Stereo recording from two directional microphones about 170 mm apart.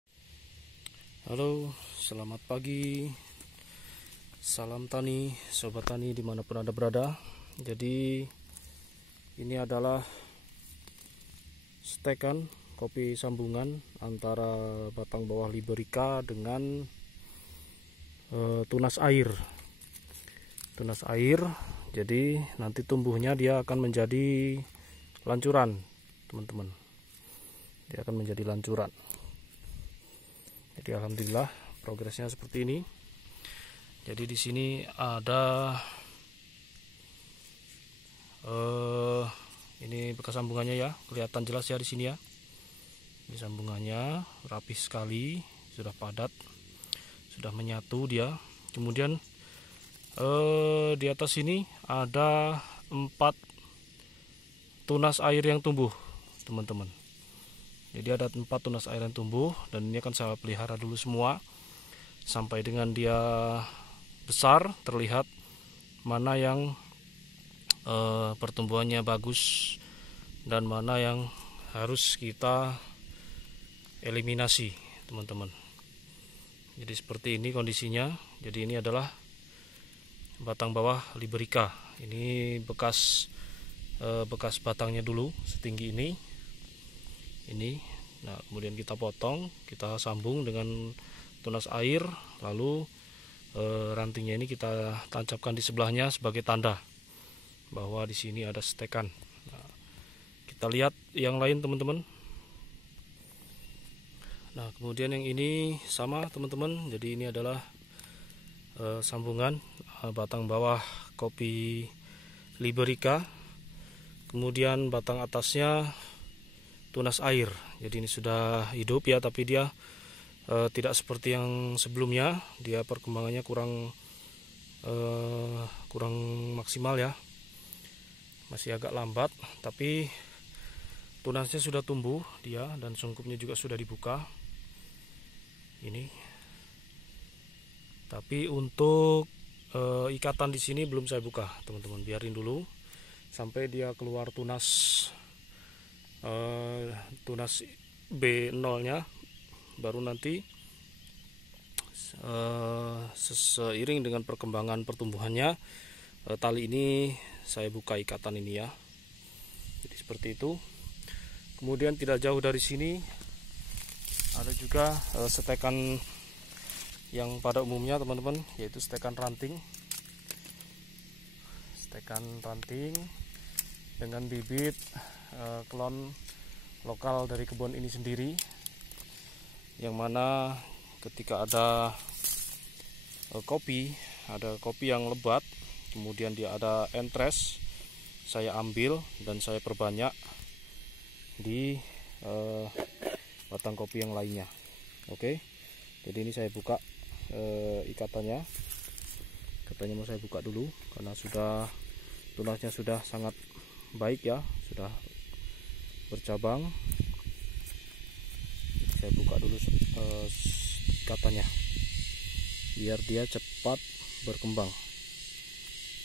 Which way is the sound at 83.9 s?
5° left (ahead or behind).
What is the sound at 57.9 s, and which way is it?
Speech, 15° left (ahead or behind).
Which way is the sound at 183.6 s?
10° right (ahead or behind).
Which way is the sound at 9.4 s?
15° left (ahead or behind).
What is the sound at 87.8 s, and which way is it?
Snake, 10° left (ahead or behind).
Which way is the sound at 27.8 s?
15° right (ahead or behind).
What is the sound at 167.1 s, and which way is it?
Speech, 10° left (ahead or behind).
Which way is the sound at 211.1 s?
25° left (ahead or behind).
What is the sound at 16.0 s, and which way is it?
Speech, 15° left (ahead or behind).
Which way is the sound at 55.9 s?
20° left (ahead or behind).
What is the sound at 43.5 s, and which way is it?
Speech, 20° left (ahead or behind).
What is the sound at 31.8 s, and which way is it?
Speech, 25° left (ahead or behind).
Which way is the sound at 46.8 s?
5° left (ahead or behind).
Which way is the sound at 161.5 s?
15° left (ahead or behind).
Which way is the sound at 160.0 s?
20° right (ahead or behind).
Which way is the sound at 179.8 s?
Centre (ahead or behind).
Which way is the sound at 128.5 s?
5° right (ahead or behind).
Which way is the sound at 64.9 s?
5° left (ahead or behind).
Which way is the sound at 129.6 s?
Centre (ahead or behind).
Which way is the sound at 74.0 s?
5° left (ahead or behind).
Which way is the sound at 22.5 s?
5° right (ahead or behind).